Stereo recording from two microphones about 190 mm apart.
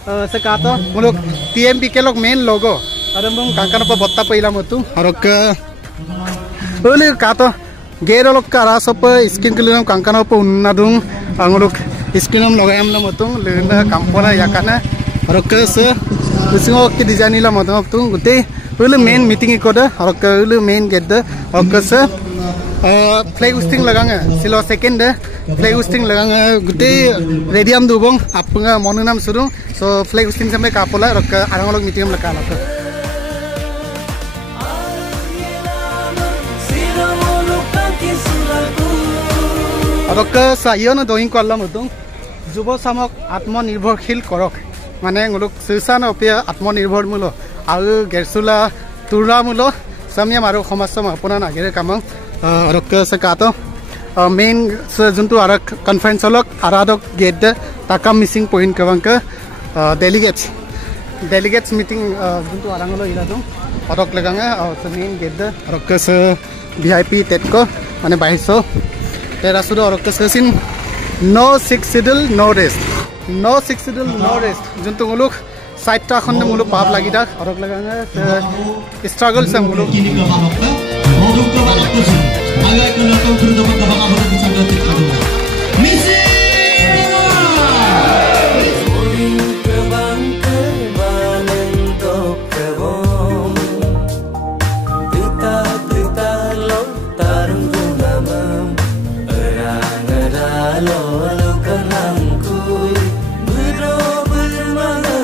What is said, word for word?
Sekato muluk T M B kelok main logo. Ada bang kankan apa botta pa ilam tu. Harok boleh kato gero lok kara sopa skin kelinam kankan apa unnadung anguluk skinam logayam lam tu lena kampona yakana. Harok se usingo ki design ilam tu tu gute boleh main meeting ikoda. Harok boleh main get the harok se flag hosting laganga silo second deh flag hosting laganga gute ready am dubong apnga monunam surung so flag hosting sampai kapola rok arangolog meeting am lakala to rok sayon doing kollam utung jubo samok atmanirbhorshil korok mane ngolok susan opia atmanirbhor mulo au gersula turra mulo samya maru khomasam apuna nagere kamang Rok sekato main sejuntu arak conference olok aradok gede takam missing point kawangka delegates delegates meeting juntu arang lo ila dong orok leganga so main gede rok se V I P tetko mane bahiso tera sudo rok sesin no six sidle no rest no six sidle no rest juntu nguluk side ta khonde mulu pap lagi dak orok leganga struggle sam mulu Agak kena kau turun dapat dapat apa pun sangat terkadu. Misi. Kebang kebang untuk kebom. Kita kita lo tarung tunamam. Erang erang lo lo kenangku. Bero bermana.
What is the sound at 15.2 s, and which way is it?
Speech, 55° left (ahead or behind).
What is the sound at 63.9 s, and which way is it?
Speech, 5° left (ahead or behind).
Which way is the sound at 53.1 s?
20° left (ahead or behind).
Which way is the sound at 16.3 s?
20° left (ahead or behind).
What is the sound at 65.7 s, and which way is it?
Speech, 55° left (ahead or behind).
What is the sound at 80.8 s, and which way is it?
Music, centre (ahead or behind).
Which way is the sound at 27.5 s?
20° left (ahead or behind).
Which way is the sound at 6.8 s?
10° left (ahead or behind).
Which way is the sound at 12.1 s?
25° left (ahead or behind).